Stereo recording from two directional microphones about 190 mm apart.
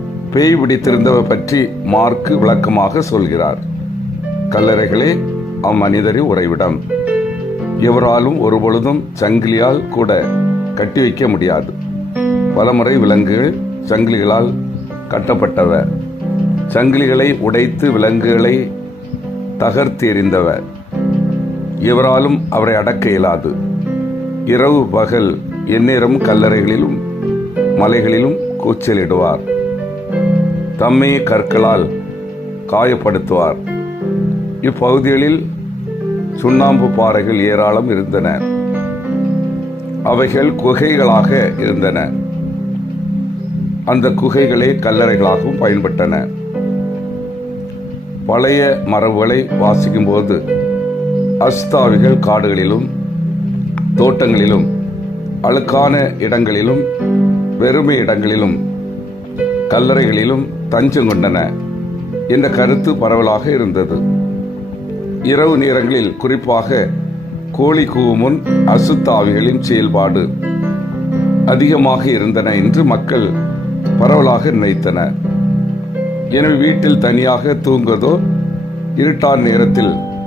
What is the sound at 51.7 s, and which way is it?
A man's voice, 15° left (ahead or behind).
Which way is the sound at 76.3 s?
20° left (ahead or behind).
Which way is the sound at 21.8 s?
15° left (ahead or behind).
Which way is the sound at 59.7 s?
20° left (ahead or behind).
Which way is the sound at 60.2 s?
20° left (ahead or behind).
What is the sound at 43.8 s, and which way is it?
A man's voice, 15° left (ahead or behind).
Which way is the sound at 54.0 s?
15° left (ahead or behind).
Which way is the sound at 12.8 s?
20° left (ahead or behind).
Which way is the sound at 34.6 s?
10° left (ahead or behind).